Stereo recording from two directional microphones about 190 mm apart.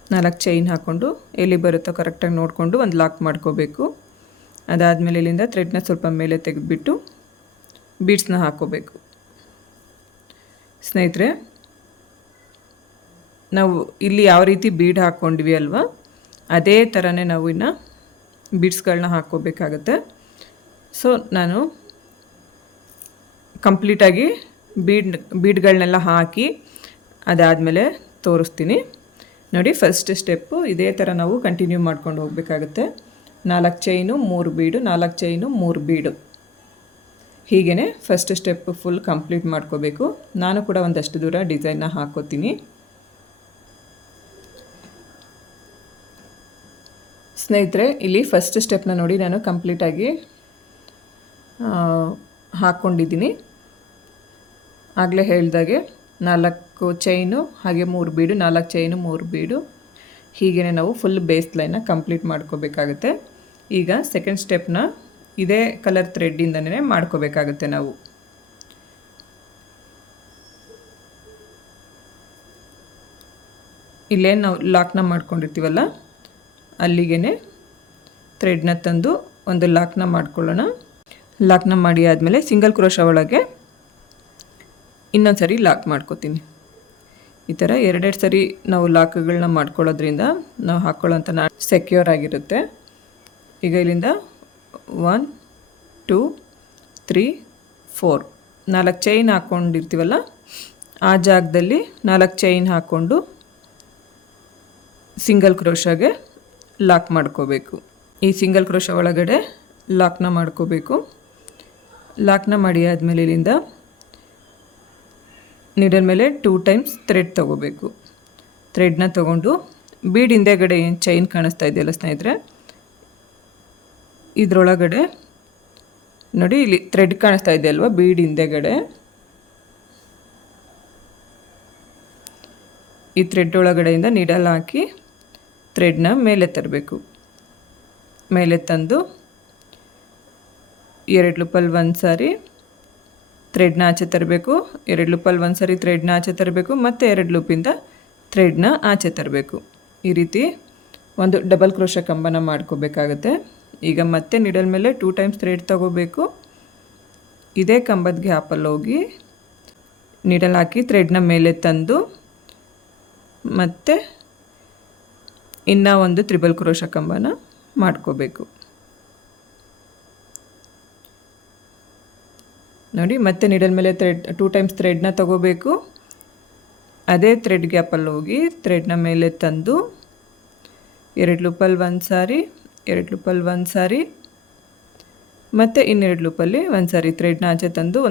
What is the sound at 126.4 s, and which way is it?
Speech, 55° left (ahead or behind).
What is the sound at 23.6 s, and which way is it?
Speech, 55° left (ahead or behind).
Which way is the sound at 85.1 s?
55° left (ahead or behind).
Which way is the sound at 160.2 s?
50° left (ahead or behind).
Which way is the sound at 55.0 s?
45° left (ahead or behind).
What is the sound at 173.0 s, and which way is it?
Speech, 50° left (ahead or behind).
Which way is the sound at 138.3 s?
50° left (ahead or behind).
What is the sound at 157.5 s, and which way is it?
Speech, 50° left (ahead or behind).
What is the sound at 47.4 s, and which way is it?
Speech, 35° left (ahead or behind).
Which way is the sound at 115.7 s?
50° left (ahead or behind).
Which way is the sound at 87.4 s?
55° left (ahead or behind).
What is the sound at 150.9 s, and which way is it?
Speech, 35° left (ahead or behind).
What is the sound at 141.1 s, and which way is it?
Speech, 50° left (ahead or behind).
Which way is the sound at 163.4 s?
50° left (ahead or behind).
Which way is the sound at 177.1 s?
50° left (ahead or behind).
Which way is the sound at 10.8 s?
55° left (ahead or behind).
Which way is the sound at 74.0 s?
55° left (ahead or behind).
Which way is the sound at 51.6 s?
40° left (ahead or behind).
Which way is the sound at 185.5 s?
50° left (ahead or behind).